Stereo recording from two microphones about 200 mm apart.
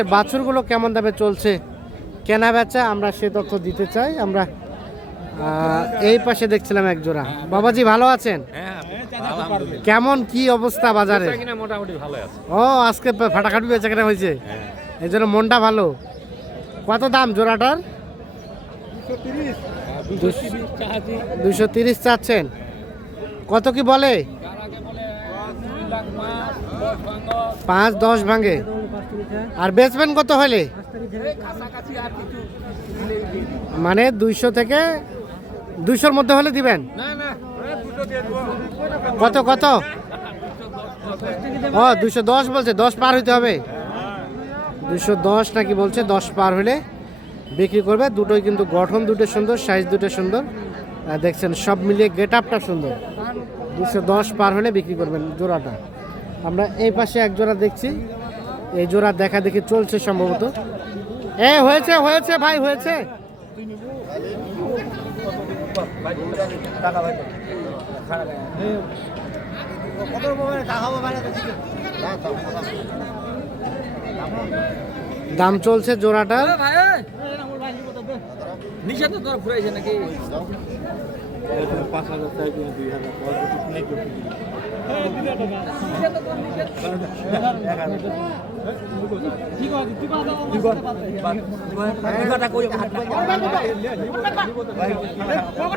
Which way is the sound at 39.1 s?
5° right (ahead or behind).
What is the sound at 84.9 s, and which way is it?
Speech, 35° right (ahead or behind).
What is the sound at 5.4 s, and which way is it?
A man's voice, centre (ahead or behind).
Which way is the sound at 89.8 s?
30° right (ahead or behind).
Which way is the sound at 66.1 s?
20° right (ahead or behind).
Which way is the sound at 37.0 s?
20° left (ahead or behind).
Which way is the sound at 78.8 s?
60° right (ahead or behind).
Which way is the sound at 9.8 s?
Centre (ahead or behind).